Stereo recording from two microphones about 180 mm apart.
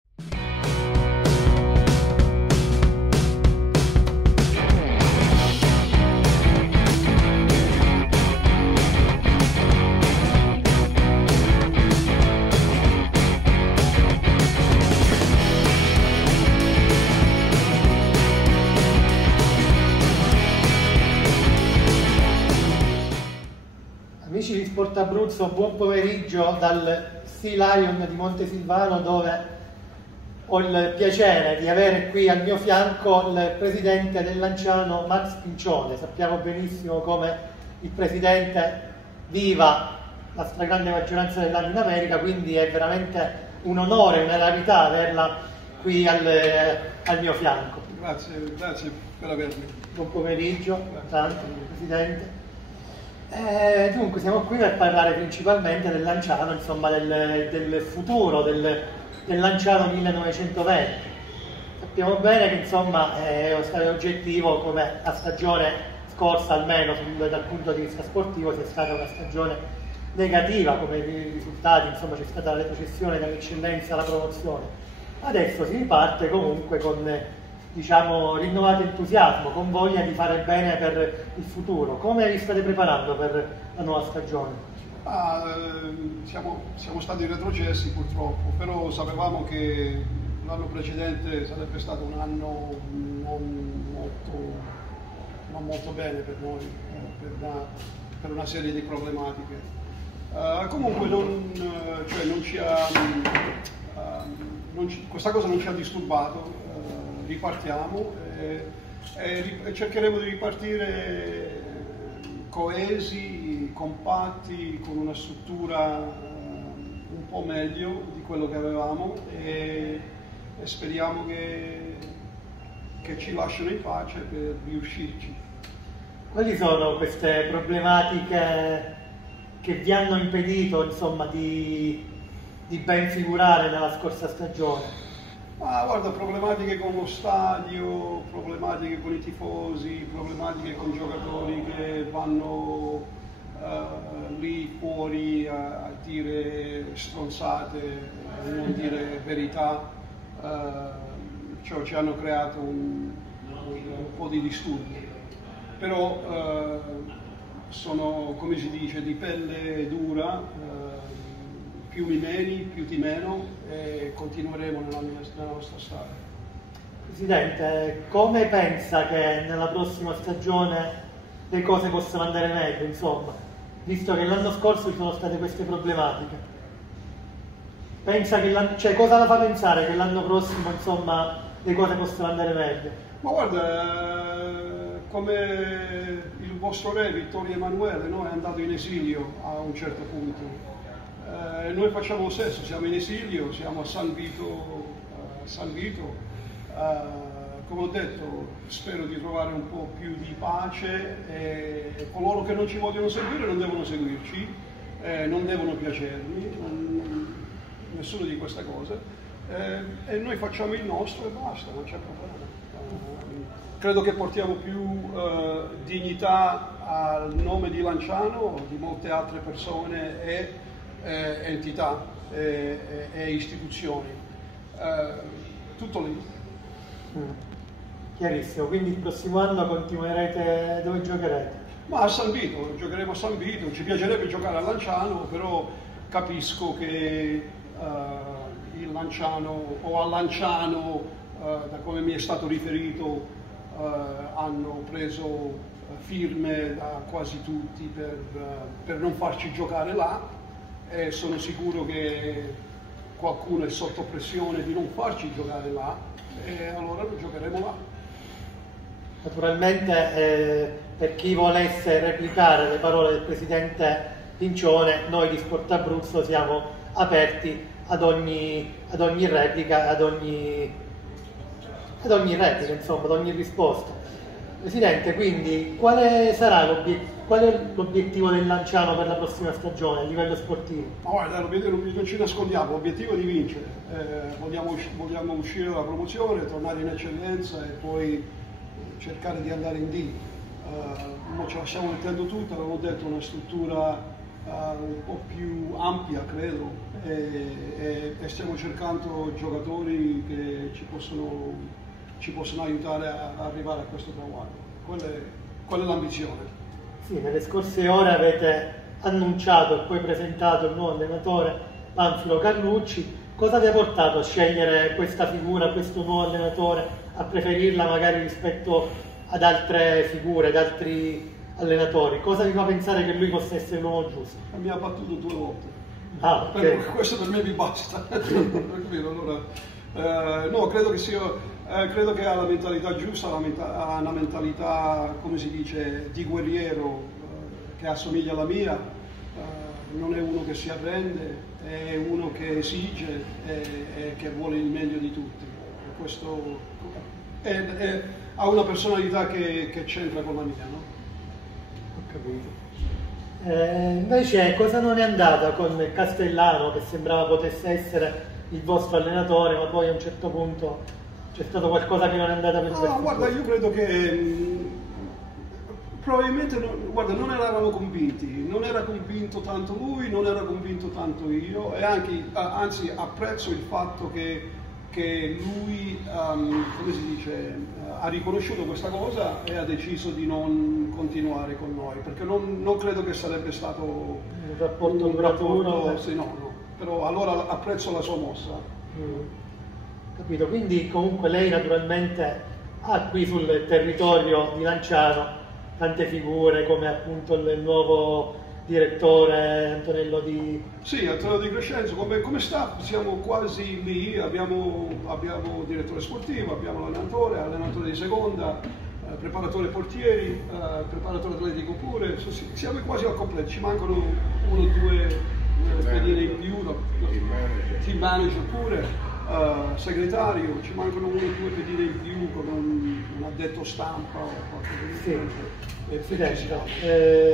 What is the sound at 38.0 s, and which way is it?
A man's voice, 20° left (ahead or behind).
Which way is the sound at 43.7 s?
20° left (ahead or behind).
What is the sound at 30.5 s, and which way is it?
A man's voice, 20° left (ahead or behind).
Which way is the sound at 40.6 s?
20° left (ahead or behind).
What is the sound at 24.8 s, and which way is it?
A man's voice, 20° left (ahead or behind).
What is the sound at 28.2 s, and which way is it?
A man's voice, 20° left (ahead or behind).